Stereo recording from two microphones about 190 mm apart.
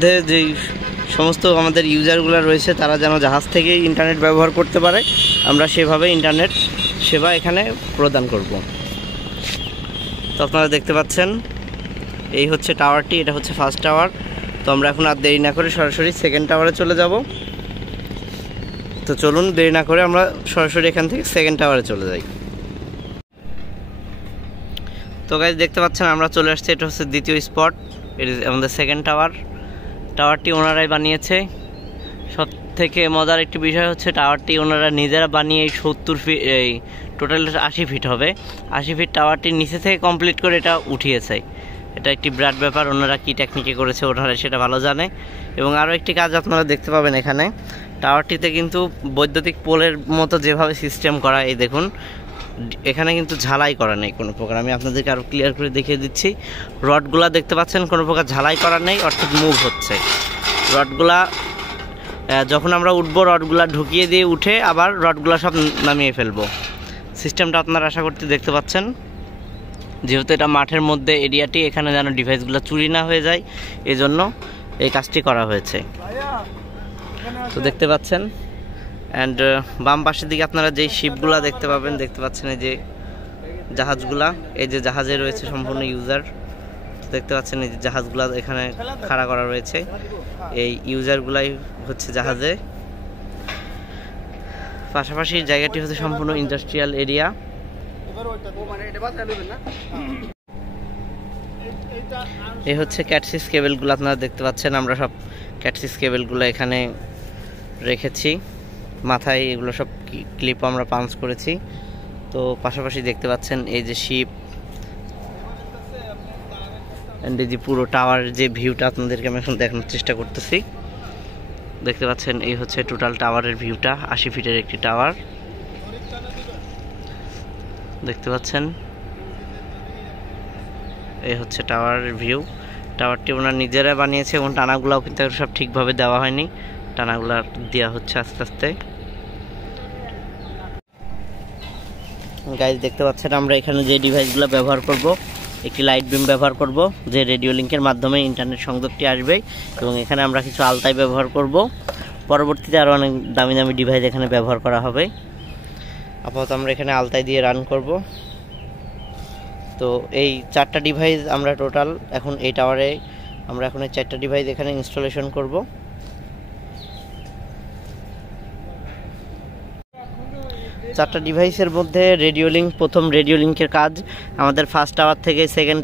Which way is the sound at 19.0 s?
10° right (ahead or behind).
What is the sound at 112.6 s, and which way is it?
Speech, 15° right (ahead or behind).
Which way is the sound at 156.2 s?
Centre (ahead or behind).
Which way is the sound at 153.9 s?
10° right (ahead or behind).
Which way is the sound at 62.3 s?
Centre (ahead or behind).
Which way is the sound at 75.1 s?
5° right (ahead or behind).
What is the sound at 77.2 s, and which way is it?
Speech, 10° right (ahead or behind).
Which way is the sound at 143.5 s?
30° right (ahead or behind).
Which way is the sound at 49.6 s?
10° right (ahead or behind).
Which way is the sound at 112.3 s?
30° right (ahead or behind).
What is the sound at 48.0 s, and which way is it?
Speech, 5° right (ahead or behind).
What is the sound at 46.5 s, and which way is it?
Speech, 15° right (ahead or behind).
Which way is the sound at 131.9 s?
10° right (ahead or behind).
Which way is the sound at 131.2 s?
15° right (ahead or behind).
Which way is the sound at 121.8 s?
10° right (ahead or behind).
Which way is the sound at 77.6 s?
30° right (ahead or behind).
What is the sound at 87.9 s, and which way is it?
Speech, 10° left (ahead or behind).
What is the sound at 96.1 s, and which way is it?
Speech, 15° right (ahead or behind).